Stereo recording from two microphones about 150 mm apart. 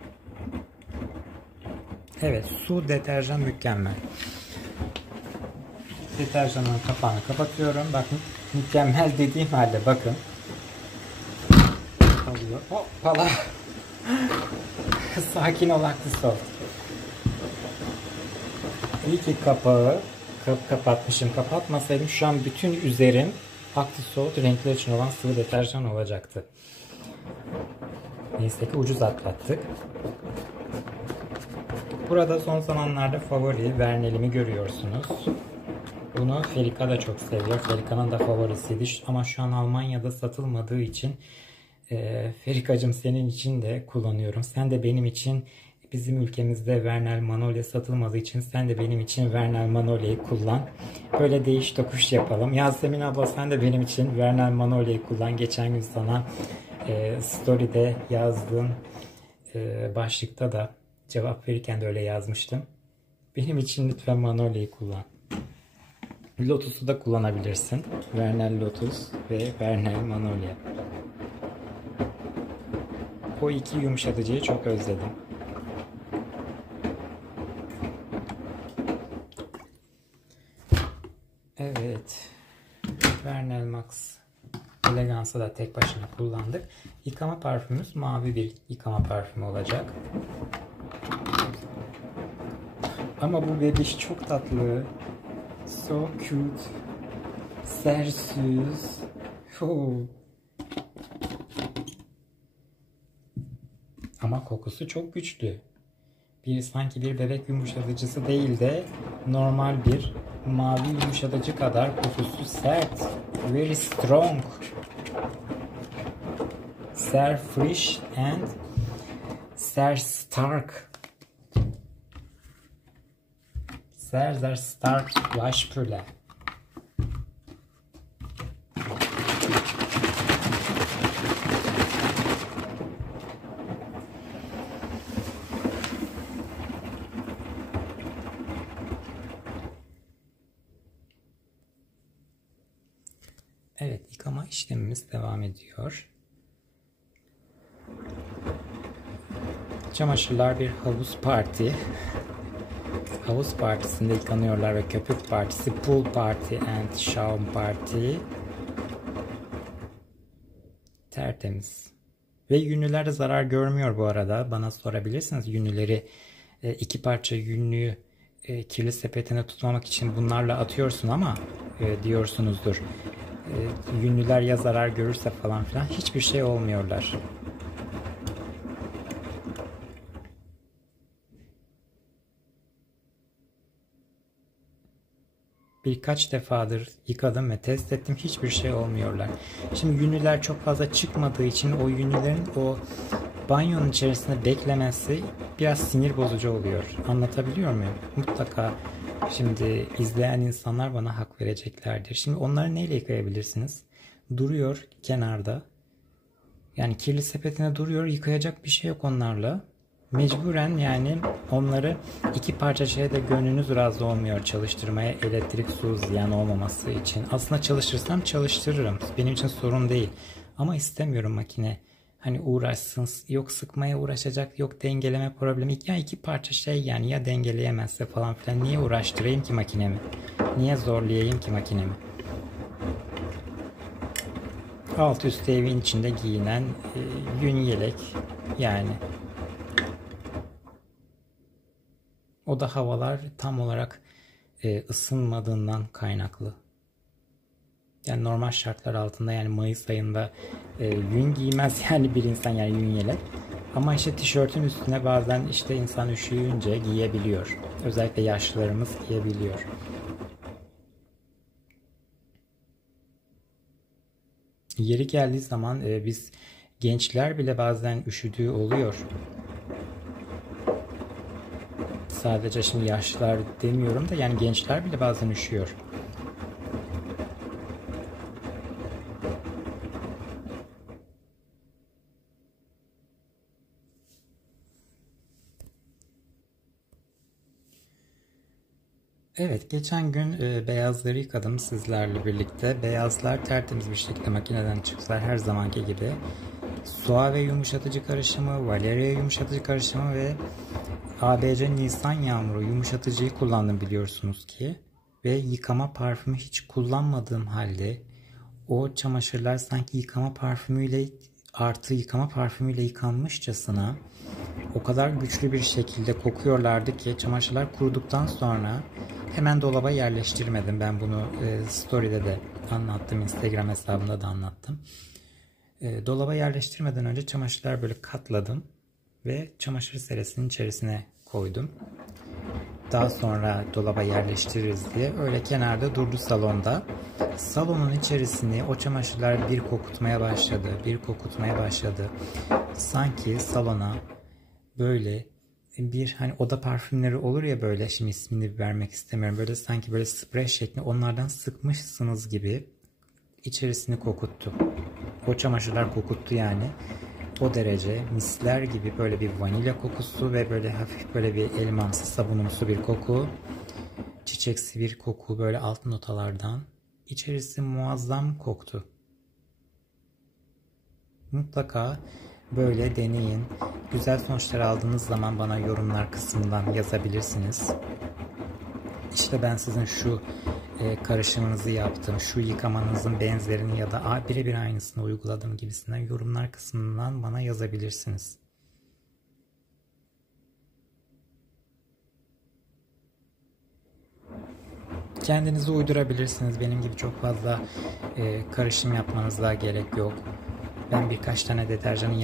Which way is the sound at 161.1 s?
10° right (ahead or behind).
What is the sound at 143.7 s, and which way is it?
Speech, 15° right (ahead or behind).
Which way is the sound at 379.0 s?
20° right (ahead or behind).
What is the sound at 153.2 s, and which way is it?
Speech, 10° right (ahead or behind).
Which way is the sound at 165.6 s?
10° right (ahead or behind).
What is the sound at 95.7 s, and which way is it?
Speech, 10° right (ahead or behind).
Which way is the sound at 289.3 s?
25° right (ahead or behind).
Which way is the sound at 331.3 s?
25° right (ahead or behind).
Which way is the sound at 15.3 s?
Centre (ahead or behind).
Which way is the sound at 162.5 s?
5° right (ahead or behind).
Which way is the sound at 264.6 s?
5° right (ahead or behind).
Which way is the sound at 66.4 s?
10° right (ahead or behind).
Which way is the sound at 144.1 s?
Centre (ahead or behind).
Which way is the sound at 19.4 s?
10° right (ahead or behind).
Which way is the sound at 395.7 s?
30° right (ahead or behind).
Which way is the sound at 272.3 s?
10° right (ahead or behind).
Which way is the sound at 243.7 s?
Centre (ahead or behind).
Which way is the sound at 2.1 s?
15° right (ahead or behind).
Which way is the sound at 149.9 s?
10° right (ahead or behind).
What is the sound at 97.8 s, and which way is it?
A woman's voice, 10° right (ahead or behind).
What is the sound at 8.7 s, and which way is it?
Speech, 10° right (ahead or behind).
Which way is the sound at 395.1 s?
30° right (ahead or behind).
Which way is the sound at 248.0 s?
10° right (ahead or behind).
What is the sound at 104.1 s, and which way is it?
Speech, 10° right (ahead or behind).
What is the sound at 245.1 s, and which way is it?
Speech, 10° right (ahead or behind).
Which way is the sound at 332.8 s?
20° right (ahead or behind).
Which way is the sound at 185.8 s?
10° right (ahead or behind).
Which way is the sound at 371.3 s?
25° right (ahead or behind).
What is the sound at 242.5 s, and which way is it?
Speech, 10° right (ahead or behind).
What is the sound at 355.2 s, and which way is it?
Speech, 15° right (ahead or behind).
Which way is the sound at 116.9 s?
10° right (ahead or behind).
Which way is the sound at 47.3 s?
10° right (ahead or behind).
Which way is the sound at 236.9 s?
15° right (ahead or behind).